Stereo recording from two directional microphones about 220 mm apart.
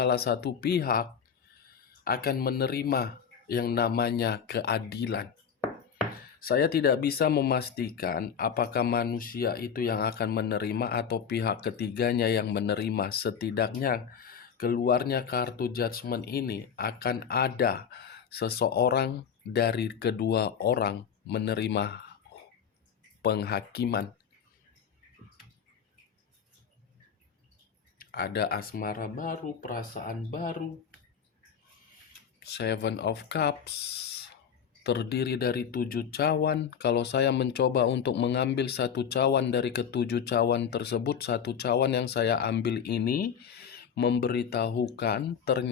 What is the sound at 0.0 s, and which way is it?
Speech, 45° left (ahead or behind).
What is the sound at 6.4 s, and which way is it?
Speech, 45° left (ahead or behind).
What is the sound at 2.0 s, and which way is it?
Speech, 45° left (ahead or behind).